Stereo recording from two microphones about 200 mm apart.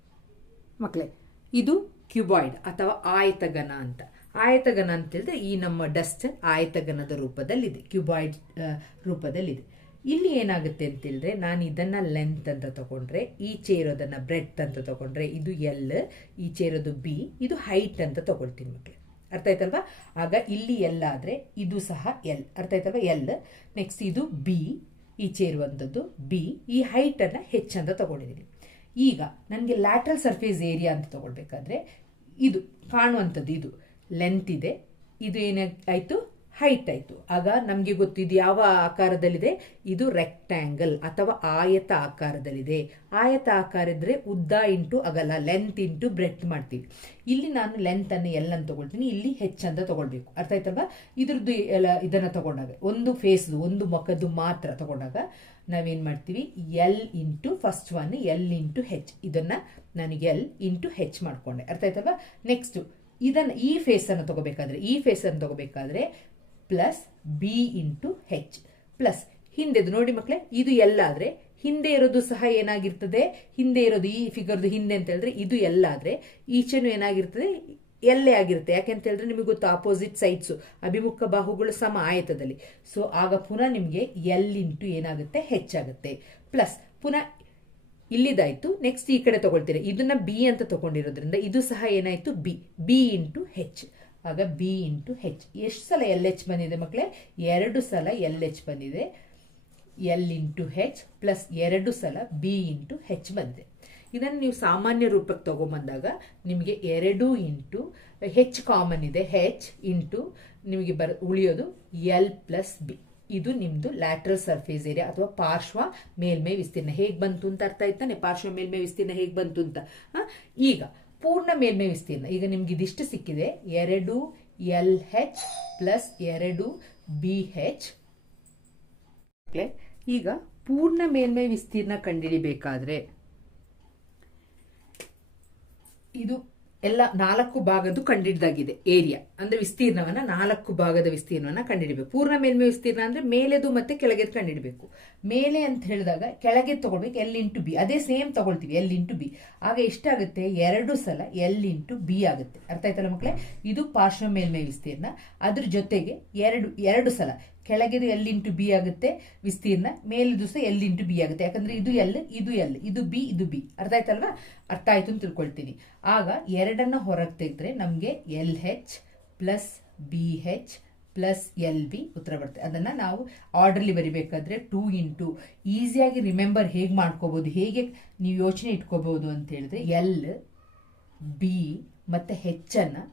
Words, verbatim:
ಮಕ್ಕಳೇ, ಇದು ಕ್ಯೂಬಾಯ್ಡ್ ಅಥವಾ ಆಯತಘನ ಅಂತ. ಆಯತಘನ ಅಂತೇಳಿದ್ರೆ ಈ ನಮ್ಮ ಡಸ್ಟ್ ಆಯತಘನದ ರೂಪದಲ್ಲಿದೆ, ಕ್ಯೂಬಾಯ್ಡ್ ರೂಪದಲ್ಲಿದೆ. ಇಲ್ಲಿ ಏನಾಗುತ್ತೆ ಅಂತೇಳಿದ್ರೆ, ನಾನು ಇದನ್ನು ಲೆಂತ್ ಅಂತ ತಗೊಂಡ್ರೆ, ಈಚೆ ಇರೋದನ್ನು ಬ್ರೆಡ್ತ್ ಅಂತ ತಗೊಂಡ್ರೆ ಇದು ಎಲ್, ಈಚೆ ಇರೋದು ಬಿ, ಇದು ಹೈಟ್ ಅಂತ ತಗೊಳ್ತೀನಿ ಮಕ್ಕಳೇ. ಅರ್ಥ ಆಯ್ತಲ್ವಾ? ಆಗ ಇಲ್ಲಿ ಎಲ್ ಆದರೆ ಇದು ಸಹ ಎಲ್. ಅರ್ಥ ಆಯ್ತಲ್ವಾ? ಎಲ್. ನೆಕ್ಸ್ಟ್ ಇದು ಬಿ, ಈಚೆ ಇರುವಂಥದ್ದು ಬಿ. ಈ ಹೈಟನ್ನು ಹೆಚ್ ಅಂತ ತಗೊಂಡಿದ್ದೀನಿ. ಈಗ ನನಗೆ ಲ್ಯಾಟ್ರಲ್ ಸರ್ಫೇಸ್ ಏರಿಯಾ ಅಂತ ತಗೊಳ್ಬೇಕಾದ್ರೆ ಇದು ಕಾಣುವಂಥದ್ದು, ಇದು ಲೆಂತ್ ಇದೆ, ಇದು ಏನಾಯ್ತು ಹೈಟ್ ಆಯಿತು. ಆಗ ನಮಗೆ ಗೊತ್ತು ಇದು ಯಾವ ಆಕಾರದಲ್ಲಿದೆ, ಇದು ರೆಕ್ಟ್ಯಾಂಗಲ್ ಅಥವಾ ಆಯತ ಆಕಾರದಲ್ಲಿದೆ. ಆಯತ ಆಕಾರ ಇದ್ದರೆ ಉದ್ದ ಇಂಟು ಅಗಲ, ಲೆಂತ್ ಇಂಟು ಬ್ರೆಡ್ತ್ ಮಾಡ್ತೀವಿ. ಇಲ್ಲಿ ನಾನು ಲೆಂತನ್ನು ಎಲ್ ಅಂತ ತಗೊಳ್ತೀನಿ, ಇಲ್ಲಿ ಹೆಚ್ ಅಂತ ತಗೊಳ್ಬೇಕು. ಅರ್ಥ ಆಯ್ತಲ್ವಾ? ಇದ್ರದ್ದು ಎಲ್ಲ ಇದನ್ನು ತಗೊಂಡಾಗ, ಒಂದು ಫೇಸ್ದು ಒಂದು ಮುಖದ್ದು ಮಾತ್ರ ತಗೊಂಡಾಗ ನಾವೇನು ಮಾಡ್ತೀವಿ, L into first one L into H, ಇದನ್ನು ನಾನು ಎಲ್ ಇಂಟು ಹೆಚ್ ಮಾಡಿಕೊಂಡೆ. ಅರ್ಥ ಆಯ್ತಲ್ವಾ? ನೆಕ್ಸ್ಟು ಇದನ್ನು ಈ ಫೇಸನ್ನು ತಗೋಬೇಕಾದ್ರೆ ಈ ಫೇಸನ್ನು ತಗೋಬೇಕಾದ್ರೆ plus B into H plus ಹಿಂದೆದು ನೋಡಿ ಮಕ್ಕಳೇ, ಇದು ಎಲ್ಲ ಆದರೆ ಹಿಂದೆ ಇರೋದು ಸಹ ಏನಾಗಿರ್ತದೆ, ಹಿಂದೆ ಇರೋದು ಈ ಫಿಗರ್ದು ಹಿಂದೆ ಅಂತ ಹೇಳಿದ್ರೆ ಇದು ಎಲ್ಲ ಆದರೆ ಈಚೆನೂ ಏನಾಗಿರ್ತದೆ, ಎಲ್ಲೇ ಆಗಿರುತ್ತೆ. ಯಾಕೆಂತ ಹೇಳಿದ್ರೆ ನಿಮಗೆ ಗೊತ್ತು ಆಪೋಸಿಟ್ ಸೈಡ್ಸು, ಅಭಿಮುಖ ಬಾಹುಗಳು ಸಮ ಆಯತದಲ್ಲಿ. ಸೊ ಆಗ ಪುನಃ ನಿಮಗೆ ಎಲ್ ಇಂಟು ಏನಾಗುತ್ತೆ ಹೆಚ್ಚಾಗುತ್ತೆ. ಪ್ಲಸ್ ಪುನಃ ಇಲ್ಲಿದಾಯ್ತು. ನೆಕ್ಸ್ಟ್ ಈ ಕಡೆ ತಗೊಳ್ತೀರಾ, ಇದನ್ನ ಬಿ ಅಂತ ತಗೊಂಡಿರೋದ್ರಿಂದ ಇದು ಸಹ ಏನಾಯ್ತು ಬಿ, ಬಿ ಇಂಟು ಹೆಚ್. ಆಗ ಬಿ ಇಂಟು ಹೆಚ್. ಎಷ್ಟು ಸಲ ಎಲ್ ಎಚ್ ಬಂದಿದೆ ಮಕ್ಕಳೇ? ಎರಡು ಸಲ ಎಲ್ ಎಚ್ ಬಂದಿದೆ. ಎಲ್ ಇಂಟು ಹೆಚ್ ಪ್ಲಸ್ ಎರಡು ಸಲ ಬಿ ಇಂಟು ಹೆಚ್ ಬಂದಿದೆ. ಇದನ್ನು ನೀವು ಸಾಮಾನ್ಯ ರೂಪಕ್ಕೆ ತಗೊಂಬಂದಾಗ ನಿಮಗೆ ಎರಡು ಇಂಟು ಹೆಚ್ ಕಾಮನ್ ಇದೆ, ಹೆಚ್ ಇಂಟು ನಿಮಗೆ ಬರ ಉಳಿಯೋದು ಎಲ್ ಪ್ಲಸ್ ಬಿ. ಇದು ನಿಮ್ಮದು ಲ್ಯಾಟ್ರಲ್ ಸರ್ಫೇಸ್ ಏರಿಯಾ ಅಥವಾ ಪಾರ್ಶ್ವ ಮೇಲ್ಮೈ ವಿಸ್ತೀರ್ಣ. ಹೇಗೆ ಬಂತು ಅಂತ ಅರ್ಥ ಆಯ್ತಾನೆ? ಪಾರ್ಶ್ವ ಮೇಲ್ಮೈ ವಿಸ್ತೀರ್ಣ ಹೇಗೆ ಬಂತು ಅಂತ. ಈಗ ಪೂರ್ಣ ಮೇಲ್ಮೈ ವಿಸ್ತೀರ್ಣ ಈಗ ನಿಮ್ಗೆ ಇದಿಷ್ಟು ಸಿಕ್ಕಿದೆ, ಎರಡು ಎಲ್ ಹೆಚ್ ಪ್ಲಸ್ ಎರಡು ಬಿ ಹೆಚ್. ಈಗ ಪೂರ್ಣ ಮೇಲ್ಮೈ ವಿಸ್ತೀರ್ಣ ಕಂಡುಹಿಡಿಬೇಕಾದ್ರೆ ಇದು ಎಲ್ಲ ನಾಲ್ಕು ಭಾಗದ್ದು ಕಂಡಿಡ್ದಾಗಿದೆ ಏರಿಯಾ, ಅಂದ್ರೆ ವಿಸ್ತೀರ್ಣವನ್ನ ನಾಲ್ಕು ಭಾಗದ ವಿಸ್ತೀರ್ಣವನ್ನ ಕಂಡಿಡಬೇಕು. ಪೂರ್ಣ ಮೇಲ್ಮೈ ವಿಸ್ತೀರ್ಣ ಅಂದ್ರೆ ಮೇಲೆದು ಮತ್ತೆ ಕೆಳಗೆದು ಕಂಡಿಡಬೇಕು. ಮೇಲೆ ಅಂತ ಹೇಳಿದಾಗ ಕೆಳಗೆ ತಗೊಳ್ಬೇಕು, ಎಲ್ ಇಂಟು ಬಿ. ಅದೇ ಸೇಮ್ ತಗೊಳ್ತೀವಿ, ಎಲ್ ಇಂಟು ಬಿ. ಆಗ ಎಷ್ಟಾಗುತ್ತೆ? ಎರಡು ಸಲ ಎಲ್ ಇಂಟು ಬಿ ಆಗುತ್ತೆ. ಅರ್ಥ ಆಯ್ತಲ್ಲ ಮಕ್ಕಳೇ? ಇದು ಪಾರ್ಶ್ವ ಮೇಲ್ಮೈ ವಿಸ್ತೀರ್ಣ. ಅದ್ರ ಜೊತೆಗೆ ಎರಡು ಎರಡು ಸಲ ಕೆಳಗೆದು ಎಲ್ ಇಂಟು ಬಿ ಆಗುತ್ತೆ ವಿಸ್ತೀರ್ಣ, ಮೇಲಿದು ಸಹ ಎಲ್ ಇಂಟು ಬಿ ಆಗುತ್ತೆ. ಯಾಕಂದ್ರೆ ಇದು ಎಲ್, ಇದು ಎಲ್, ಇದು ಬಿ, ಇದು ಬಿ. ಅರ್ಥ ಆಯ್ತಲ್ವಾ? ಅರ್ಥ ಆಯ್ತು ಅಂತ ತಿಳ್ಕೊಳ್ತೀನಿ. ಆಗ ಎರಡನ್ನ ಹೊರಗೆ ತೆಗೆದ್ರೆ ನಮಗೆ L H plus B H plus L B ಉತ್ತರ ಬರುತ್ತೆ. ಅದನ್ನ ನಾವು ಆರ್ಡರ್ಲಿ ಬರಿಬೇಕಾದ್ರೆ ಟೂ ಇಂಟು ಈಸಿಯಾಗಿ ರಿಮೆಂಬರ್ ಹೇಗೆ ಮಾಡ್ಕೋಬಹುದು, ಹೇಗೆ ನೀವು ಯೋಚನೆ ಇಟ್ಕೋಬಹುದು ಅಂತ ಹೇಳಿದ್ರೆ ಎಲ್ ಬಿ ಮತ್ತೆ ಹೆಚ್ ಅನ್ನ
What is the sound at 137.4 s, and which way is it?
Speech, 55° left (ahead or behind).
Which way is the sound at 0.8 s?
15° left (ahead or behind).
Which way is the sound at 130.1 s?
10° left (ahead or behind).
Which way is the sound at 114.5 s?
50° left (ahead or behind).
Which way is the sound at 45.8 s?
45° left (ahead or behind).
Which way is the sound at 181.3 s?
50° left (ahead or behind).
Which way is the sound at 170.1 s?
45° left (ahead or behind).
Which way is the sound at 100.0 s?
45° left (ahead or behind).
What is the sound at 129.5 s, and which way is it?
A woman's voice, centre (ahead or behind).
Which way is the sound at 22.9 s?
40° left (ahead or behind).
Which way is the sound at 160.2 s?
40° left (ahead or behind).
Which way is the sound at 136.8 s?
45° left (ahead or behind).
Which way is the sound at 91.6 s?
50° left (ahead or behind).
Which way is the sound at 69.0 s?
45° left (ahead or behind).